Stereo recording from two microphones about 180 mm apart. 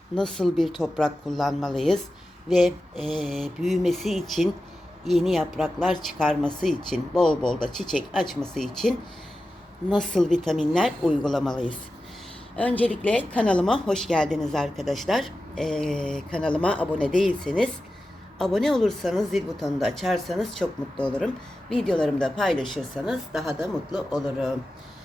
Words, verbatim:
nasıl bir toprak kullanmalıyız ve e, büyümesi için, yeni yapraklar çıkarması için, bol bol da çiçek açması için nasıl vitaminler uygulamalıyız? Öncelikle kanalıma hoş geldiniz arkadaşlar. Ee, kanalıma abone değilseniz, abone olursanız, zil butonunu da açarsanız çok mutlu olurum. Videolarımı da paylaşırsanız daha da mutlu olurum.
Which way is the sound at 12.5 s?
10° left (ahead or behind).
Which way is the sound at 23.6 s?
25° left (ahead or behind).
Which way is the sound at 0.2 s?
Centre (ahead or behind).